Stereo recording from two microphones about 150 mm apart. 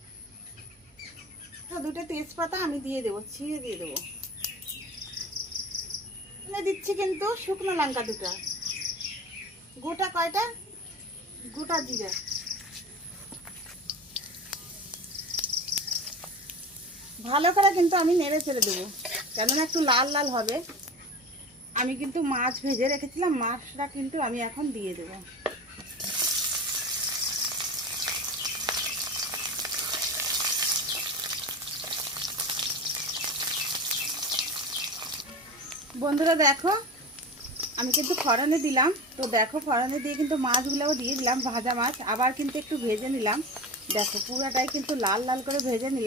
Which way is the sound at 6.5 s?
15° right (ahead or behind).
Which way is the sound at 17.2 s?
35° right (ahead or behind).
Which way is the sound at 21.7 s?
55° right (ahead or behind).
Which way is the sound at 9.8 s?
20° right (ahead or behind).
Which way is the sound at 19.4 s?
40° right (ahead or behind).